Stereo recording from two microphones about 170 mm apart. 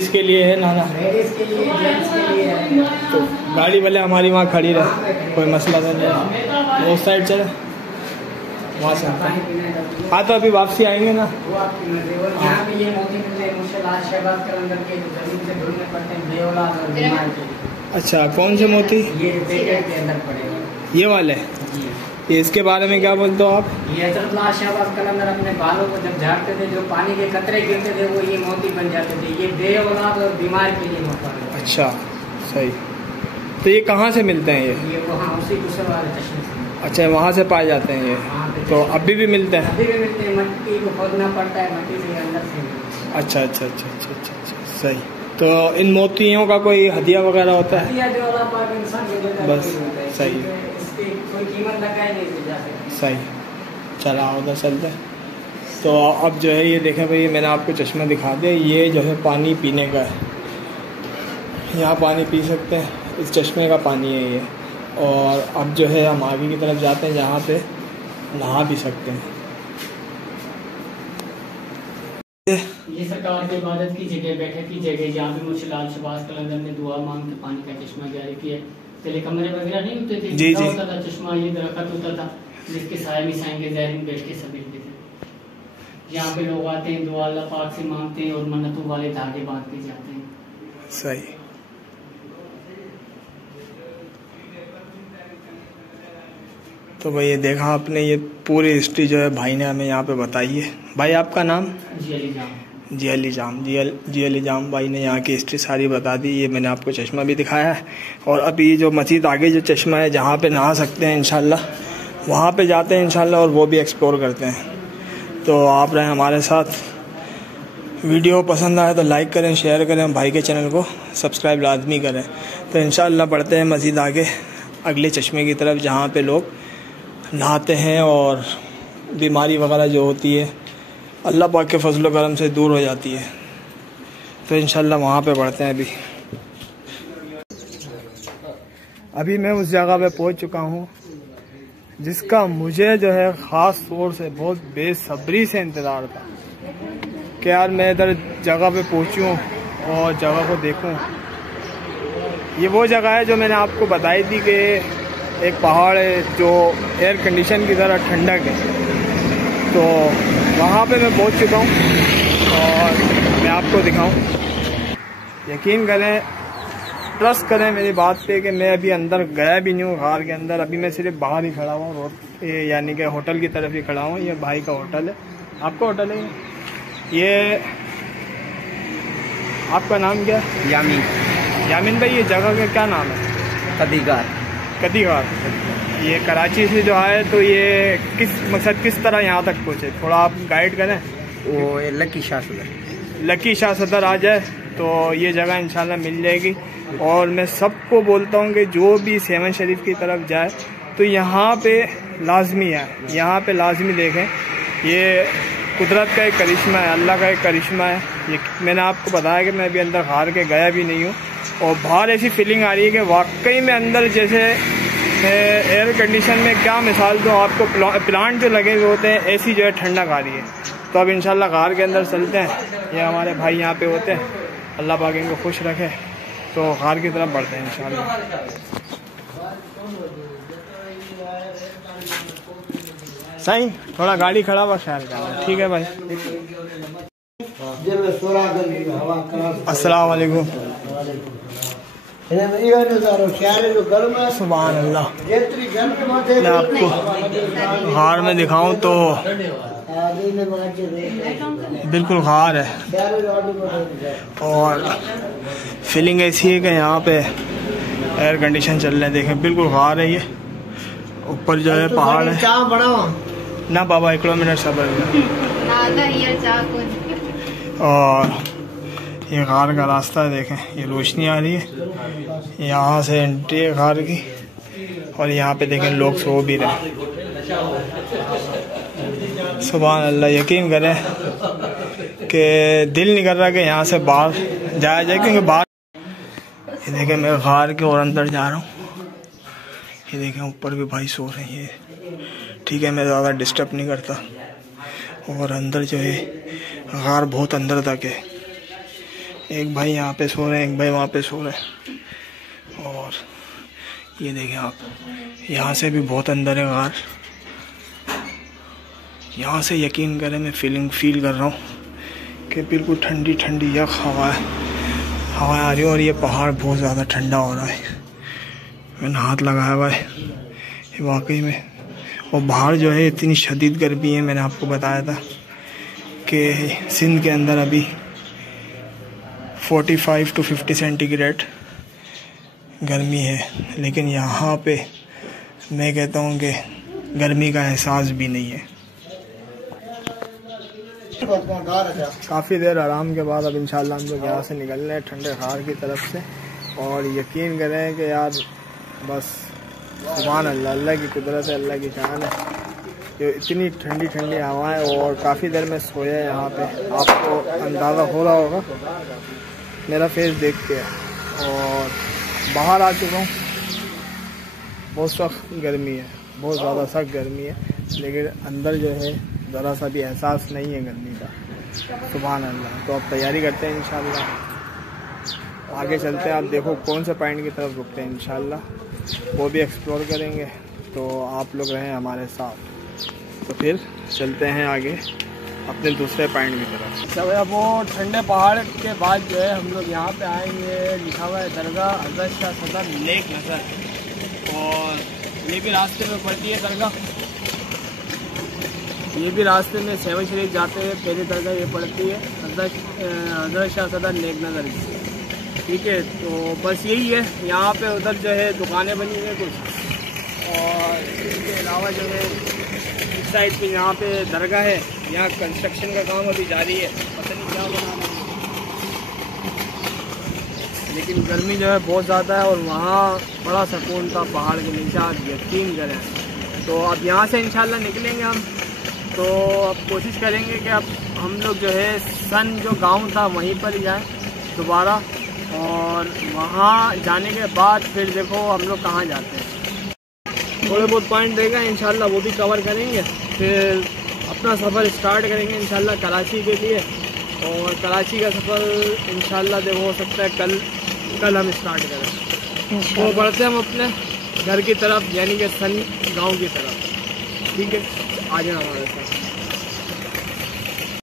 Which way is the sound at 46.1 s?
35° right (ahead or behind).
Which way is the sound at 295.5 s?
5° right (ahead or behind).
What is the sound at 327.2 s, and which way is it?
Speech, 30° right (ahead or behind).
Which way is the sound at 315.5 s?
Centre (ahead or behind).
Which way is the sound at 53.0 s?
20° right (ahead or behind).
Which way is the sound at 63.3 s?
35° right (ahead or behind).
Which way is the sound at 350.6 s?
20° right (ahead or behind).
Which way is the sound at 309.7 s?
Centre (ahead or behind).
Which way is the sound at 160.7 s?
15° right (ahead or behind).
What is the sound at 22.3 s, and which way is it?
Speech, 25° right (ahead or behind).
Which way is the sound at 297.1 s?
5° right (ahead or behind).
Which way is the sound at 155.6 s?
15° right (ahead or behind).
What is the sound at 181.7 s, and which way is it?
Speech, 5° left (ahead or behind).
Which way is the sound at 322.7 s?
Centre (ahead or behind).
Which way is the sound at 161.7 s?
80° right.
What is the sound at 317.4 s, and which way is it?
Speech, 5° right (ahead or behind).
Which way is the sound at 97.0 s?
25° right (ahead or behind).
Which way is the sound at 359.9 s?
10° right (ahead or behind).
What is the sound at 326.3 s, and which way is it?
Speech, 15° right (ahead or behind).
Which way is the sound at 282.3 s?
Centre (ahead or behind).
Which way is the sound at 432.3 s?
15° right (ahead or behind).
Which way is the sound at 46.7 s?
15° right (ahead or behind).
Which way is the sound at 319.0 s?
Centre (ahead or behind).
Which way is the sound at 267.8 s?
15° right (ahead or behind).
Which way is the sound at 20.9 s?
50° right (ahead or behind).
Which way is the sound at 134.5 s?
10° right (ahead or behind).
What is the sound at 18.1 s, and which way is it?
Speech, 55° right (ahead or behind).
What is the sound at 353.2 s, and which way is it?
Speech, 10° right (ahead or behind).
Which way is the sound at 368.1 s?
15° right (ahead or behind).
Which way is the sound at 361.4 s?
15° right (ahead or behind).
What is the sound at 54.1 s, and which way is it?
Speech, 40° right (ahead or behind).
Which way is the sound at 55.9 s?
35° right (ahead or behind).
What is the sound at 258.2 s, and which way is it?
A man's voice, centre (ahead or behind).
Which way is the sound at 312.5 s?
20° left (ahead or behind).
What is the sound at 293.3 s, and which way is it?
Speech, centre (ahead or behind).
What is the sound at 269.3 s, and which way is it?
A man's voice, centre (ahead or behind).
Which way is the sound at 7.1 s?
40° right (ahead or behind).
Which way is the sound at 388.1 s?
10° right (ahead or behind).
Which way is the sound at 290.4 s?
10° left (ahead or behind).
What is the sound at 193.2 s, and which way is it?
A man's voice, centre (ahead or behind).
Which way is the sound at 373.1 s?
15° right (ahead or behind).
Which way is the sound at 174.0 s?
15° left (ahead or behind).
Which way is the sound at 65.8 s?
30° right (ahead or behind).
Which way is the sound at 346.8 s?
10° right (ahead or behind).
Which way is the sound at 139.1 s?
10° right (ahead or behind).